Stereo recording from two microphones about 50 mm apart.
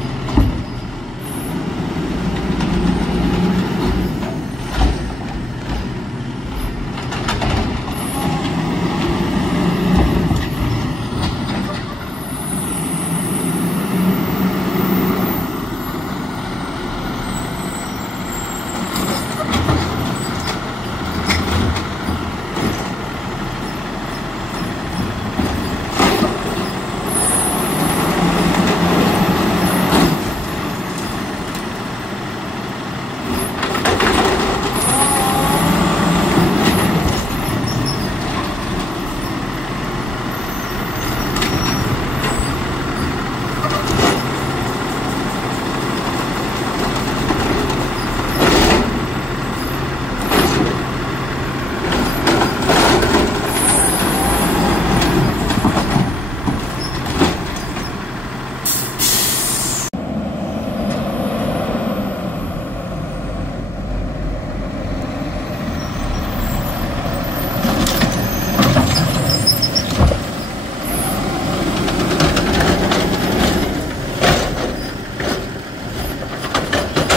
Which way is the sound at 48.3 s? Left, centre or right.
Left.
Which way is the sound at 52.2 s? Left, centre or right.
Left.